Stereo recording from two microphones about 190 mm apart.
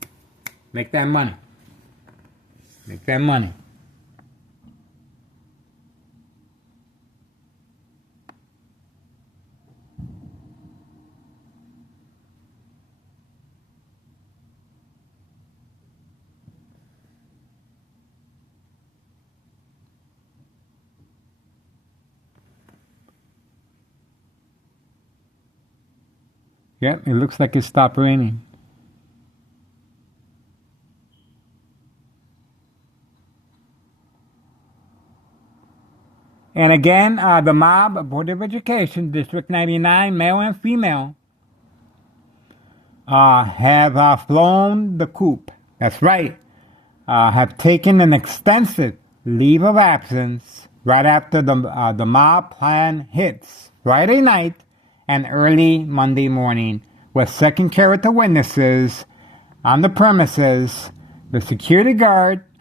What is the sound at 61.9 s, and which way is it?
A man's voice, 40° right (ahead or behind).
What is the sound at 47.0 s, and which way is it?
A man's voice, 25° right (ahead or behind).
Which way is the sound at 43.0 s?
30° right (ahead or behind).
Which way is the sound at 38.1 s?
30° right (ahead or behind).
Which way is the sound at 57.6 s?
35° right (ahead or behind).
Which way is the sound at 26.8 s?
35° right (ahead or behind).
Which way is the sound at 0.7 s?
30° right (ahead or behind).